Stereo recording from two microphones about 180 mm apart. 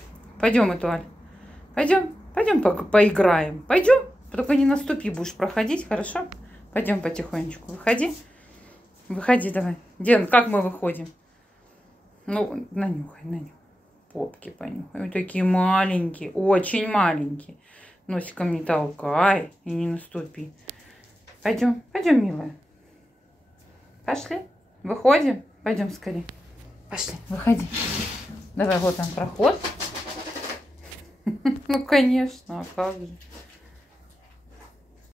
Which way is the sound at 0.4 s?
5° left (ahead or behind).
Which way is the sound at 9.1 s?
5° left (ahead or behind).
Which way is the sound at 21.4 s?
Centre (ahead or behind).